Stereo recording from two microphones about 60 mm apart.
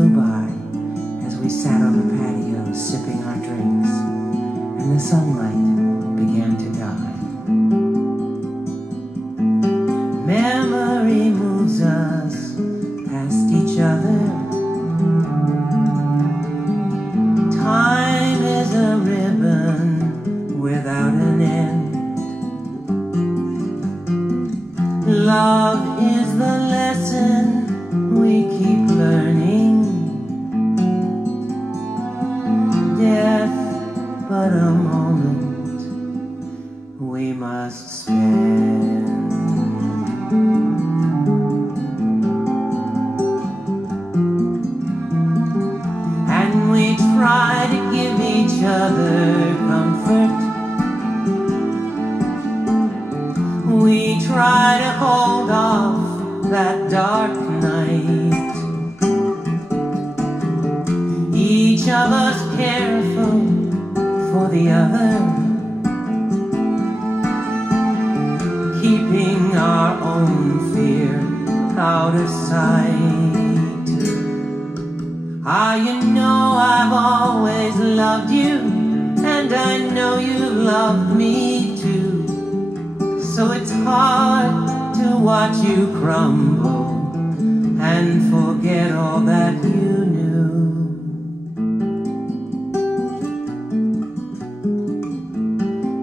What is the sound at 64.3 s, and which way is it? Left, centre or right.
Music, centre.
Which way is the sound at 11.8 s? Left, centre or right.
Centre.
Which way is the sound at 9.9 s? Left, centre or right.
Centre.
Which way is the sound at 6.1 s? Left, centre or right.
Centre.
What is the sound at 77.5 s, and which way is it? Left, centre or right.
Music, centre.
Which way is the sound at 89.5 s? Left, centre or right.
Centre.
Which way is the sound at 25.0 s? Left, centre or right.
Centre.